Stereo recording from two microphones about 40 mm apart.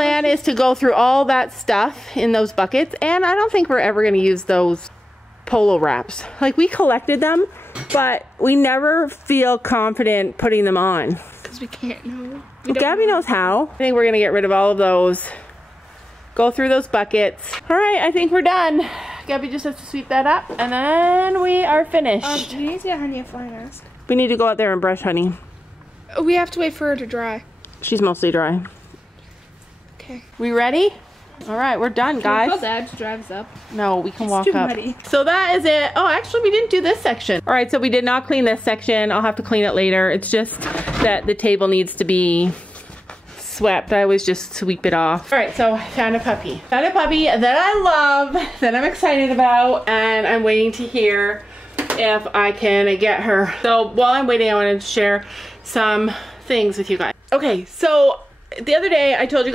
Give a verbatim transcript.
plan is to go through all that stuff in those buckets, and I don't think we're ever going to use those Polo wraps. Like, we collected them, but we never feel confident putting them on. Because we can't know. We well, Gabby know. knows how. I think we're going to get rid of all of those. Go through those buckets. All right, I think we're done. Gabby just has to sweep that up, and then we are finished. Um, do you need to get Honey a fly mask? We need to go out there and brush Honey. We have to wait for her to dry. She's mostly dry. Okay. We ready? All right, we're done, guys. Can we call Dad to drive us up? No, we can it's walk too up. Muddy. So that is it. Oh, actually, we didn't do this section. All right, so we did not clean this section. I'll have to clean it later. It's just that the table needs to be swept. I always just sweep it off. All right, so I found a puppy. Found a puppy that I love, that I'm excited about, and I'm waiting to hear if I can get her. So while I'm waiting, I wanted to share some things with you guys. Okay, so the other day I told you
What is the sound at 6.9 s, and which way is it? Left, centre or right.
Speech, left.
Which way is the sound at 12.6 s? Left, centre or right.
Left.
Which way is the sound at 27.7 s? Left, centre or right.
Left.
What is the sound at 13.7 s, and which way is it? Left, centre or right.
Speech, left.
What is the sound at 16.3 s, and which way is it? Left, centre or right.
Speech, left.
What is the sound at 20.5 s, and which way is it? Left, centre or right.
A woman's voice, right.